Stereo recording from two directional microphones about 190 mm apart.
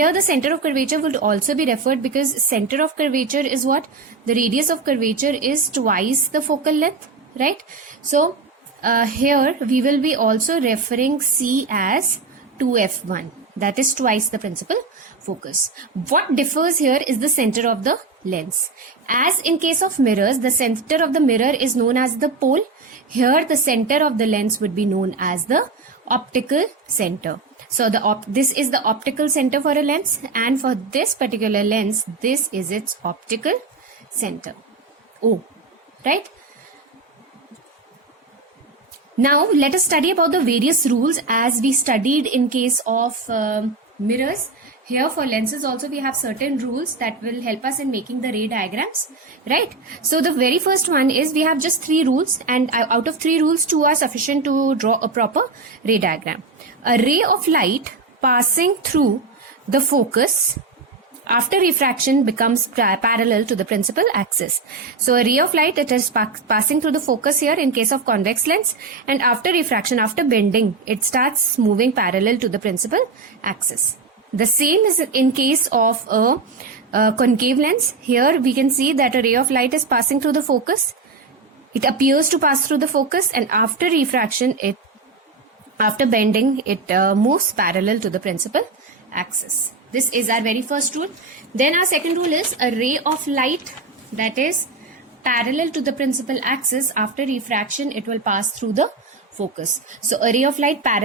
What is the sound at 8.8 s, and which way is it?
A woman's voice, 45° right (ahead or behind).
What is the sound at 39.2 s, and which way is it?
A woman's voice, 50° right (ahead or behind).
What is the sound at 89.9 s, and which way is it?
A woman's voice, 45° right (ahead or behind).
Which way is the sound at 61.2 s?
50° right (ahead or behind).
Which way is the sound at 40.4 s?
50° right (ahead or behind).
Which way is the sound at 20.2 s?
45° right (ahead or behind).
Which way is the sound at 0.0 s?
45° right (ahead or behind).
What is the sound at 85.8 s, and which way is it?
A woman's voice, 50° right (ahead or behind).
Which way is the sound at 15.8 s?
45° right (ahead or behind).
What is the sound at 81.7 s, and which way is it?
A woman's voice, 50° right (ahead or behind).